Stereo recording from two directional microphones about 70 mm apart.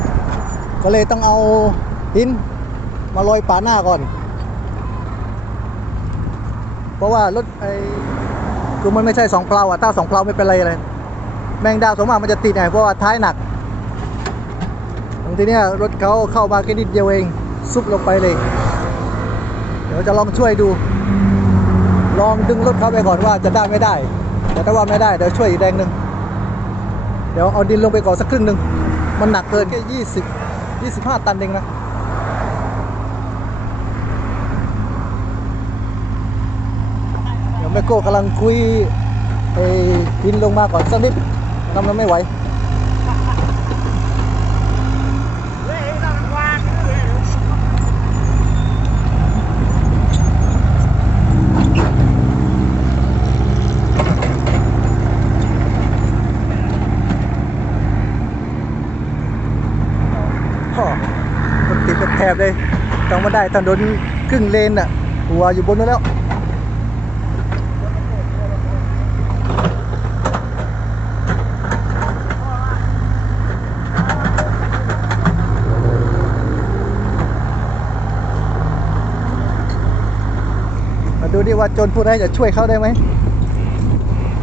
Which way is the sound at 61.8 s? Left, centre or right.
Left.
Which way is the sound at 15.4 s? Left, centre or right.
Left.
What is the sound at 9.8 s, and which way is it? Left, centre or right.
Speech, left.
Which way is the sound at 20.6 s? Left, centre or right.
Left.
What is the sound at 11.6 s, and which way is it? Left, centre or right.
Speech, left.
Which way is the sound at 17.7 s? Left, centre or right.
Left.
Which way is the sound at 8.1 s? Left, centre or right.
Left.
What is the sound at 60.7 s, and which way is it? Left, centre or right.
Vehicle, left.